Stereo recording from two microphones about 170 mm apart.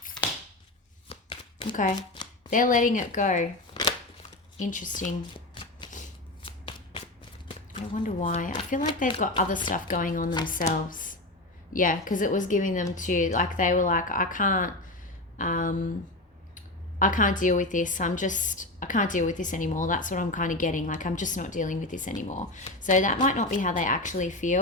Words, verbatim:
Okay. They're letting it go. Interesting. I wonder why. I feel like they've got other stuff going on themselves. Yeah, because it was giving them to, like, they were like, I can't, um, I can't deal with this. I'm just, I can't deal with this anymore. That's what I'm kind of getting. Like, I'm just not dealing with this anymore. So that might not be how they actually feel.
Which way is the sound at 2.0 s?
25° left (ahead or behind).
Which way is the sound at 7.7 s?
50° left (ahead or behind).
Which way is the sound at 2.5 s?
50° left (ahead or behind).